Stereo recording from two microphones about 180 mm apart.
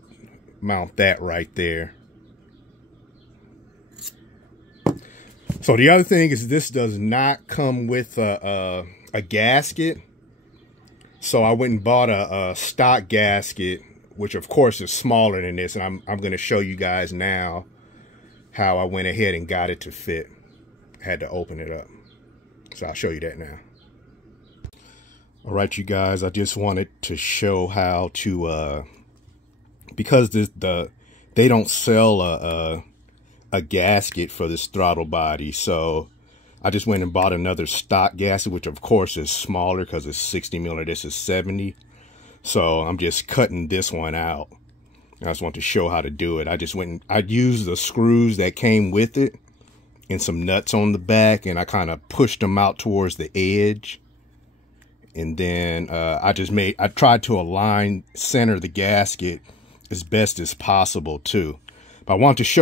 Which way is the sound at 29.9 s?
45° left (ahead or behind).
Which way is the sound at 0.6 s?
45° left (ahead or behind).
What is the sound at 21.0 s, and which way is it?
Speech, 45° left (ahead or behind).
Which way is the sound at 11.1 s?
40° left (ahead or behind).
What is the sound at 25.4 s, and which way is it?
Speech, 45° left (ahead or behind).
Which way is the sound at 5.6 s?
45° left (ahead or behind).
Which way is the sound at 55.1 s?
40° left (ahead or behind).